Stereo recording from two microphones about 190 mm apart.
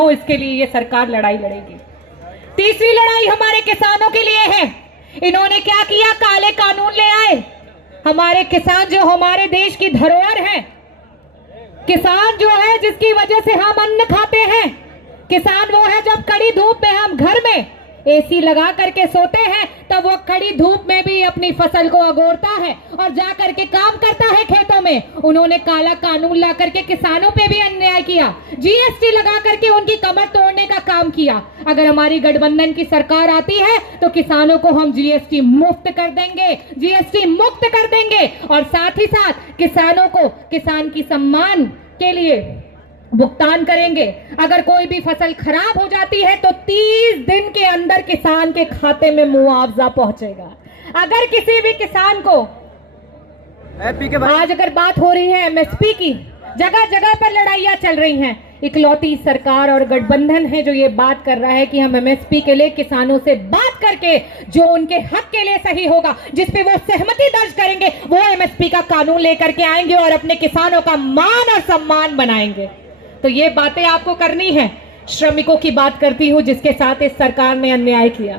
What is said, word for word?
इसके लिए ये सरकार लड़ाई लड़ेगी। तीसरी लड़ाई हमारे किसानों के लिए है। इन्होंने क्या किया, काले कानून ले आए। हमारे किसान जो हमारे देश की धरोहर है, किसान जो है जिसकी वजह से हम अन्न खाते हैं, किसान वो है जब कड़ी धूप में हम घर में एसी लगा करके सोते हैं तब वो कड़ी धूप में भी अपनी फसल को अगोरता है और जा करके काम करता है खेतों में। उन्होंने काला कानून ला करके किसानों पे भी अन्याय किया, जीएसटी लगा करके उनकी कमर तोड़ने का काम किया। अगर हमारी गठबंधन की सरकार आती है तो किसानों को हम जीएसटी मुक्त कर देंगे, जीएसटी मुक्त कर देंगे और साथ ही साथ किसानों को किसान की सम्मान के लिए भुगतान करेंगे। अगर कोई भी फसल खराब हो जाती है तो तीस दिन के अंदर किसान के खाते में मुआवजा पहुंचेगा। अगर किसी भी किसान को, आज अगर बात हो रही है एमएसपी की, जगह जगह पर लड़ाइयां चल रही हैं, इकलौती सरकार और गठबंधन है जो ये बात कर रहा है कि हम एमएसपी के लिए किसानों से बात करके जो उनके हक के लिए सही होगा, जिसपे वो सहमति दर्ज करेंगे, वो एमएसपी का कानून लेकर के आएंगे और अपने किसानों का मान और सम्मान बनाएंगे। तो ये बातें आपको करनी है। श्रमिकों की बात करती हूं जिसके साथ इस सरकार ने अन्याय किया।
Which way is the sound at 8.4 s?
45° left (ahead or behind).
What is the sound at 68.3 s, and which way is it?
A woman's voice, 75° left (ahead or behind).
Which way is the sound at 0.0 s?
65° left (ahead or behind).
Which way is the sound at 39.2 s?
50° left (ahead or behind).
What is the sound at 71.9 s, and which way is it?
A woman's voice, 25° left (ahead or behind).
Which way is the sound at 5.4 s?
50° left (ahead or behind).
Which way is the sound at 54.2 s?
50° left (ahead or behind).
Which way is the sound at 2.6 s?
65° left (ahead or behind).